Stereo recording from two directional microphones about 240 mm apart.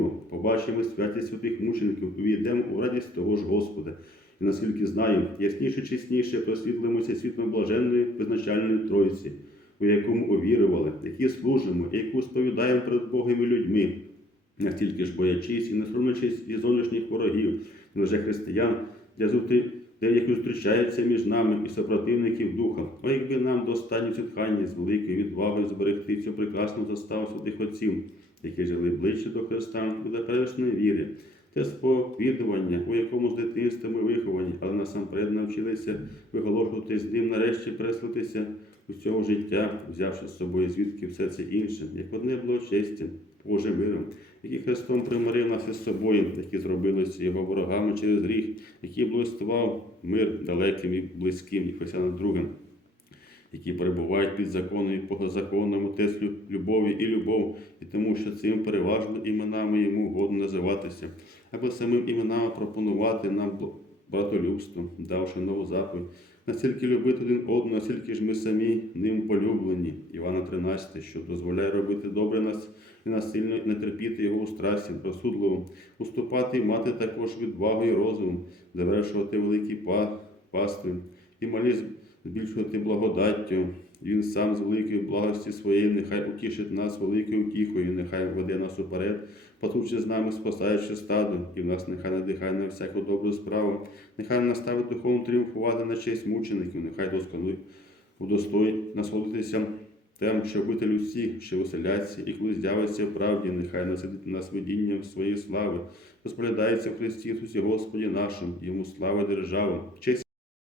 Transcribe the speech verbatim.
побачимо святість святих мучеників, увійдемо у радість того ж Господа. І наскільки знаємо, ясніше, чесніше просвітлимося світлом блаженної, безначальної Тройці, у якому увірували, які служимо, і яку сповідаємо перед Богом і людьми, настільки ж боячись і не соромлячись із зовнішніх ворогів, і лише християн, де які зустрічаються між нами і супротивників Духа. О, якби нам до останнього зітхання з великою відвагою зберегти цю прекрасну заставу святих отців, які жили ближче до Христа і до пересної віри, те сповідування, у якому з дитинства ми виховані, але насамперед навчилися виголошувати з ним, нарешті переслатися у цього життя, взявши з собою звідки все це інше, як одне благочестям, Божим миром, який Христом примирив нас із собою, які зробилися його ворогами через гріх, який благословав мир далеким і близьким, і християнам другим, які перебувають під законом і позаконному теслю любові і любов, і тому, що цим переважно іменами йому угодно називатися, або самим іменами пропонувати нам братолюбство, давши нову заповідь, настільки любити один одного, настільки ж ми самі ним полюблені. Івана тринадцятого, що дозволяє робити добре нас і насильно не терпіти його у страсті, розсудливо, уступати і мати також відвагу і розум, завершувати великі пастви і малі збільшувати благодаттю. Він сам з великої благості своєї нехай утішить нас великою утіхою, нехай веде нас уперед, пасучи з нами, спасаючи стадо, і в нас нехай надихає на всяку добру справу, нехай наставить духовно тріумфувати на честь мучеників, нехай досконало удостоїть насолодитися тим, що бити людські, що веселяться і коли з'явиться в правді, нехай насидить нас видінням своєї слави, розповідається в Христі Ісусі Господі нашому, йому слава держава, честь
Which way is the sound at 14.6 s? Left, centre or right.
Left.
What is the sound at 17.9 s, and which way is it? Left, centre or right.
Speech, left.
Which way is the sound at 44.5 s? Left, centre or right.
Left.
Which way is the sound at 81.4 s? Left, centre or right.
Left.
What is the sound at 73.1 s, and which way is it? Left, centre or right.
Speech, left.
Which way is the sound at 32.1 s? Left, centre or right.
Left.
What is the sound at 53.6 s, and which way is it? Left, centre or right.
Speech, left.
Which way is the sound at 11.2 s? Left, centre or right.
Left.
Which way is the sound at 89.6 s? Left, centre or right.
Left.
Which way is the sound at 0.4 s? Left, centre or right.
Left.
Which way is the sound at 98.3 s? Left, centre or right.
Left.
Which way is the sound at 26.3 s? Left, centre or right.
Left.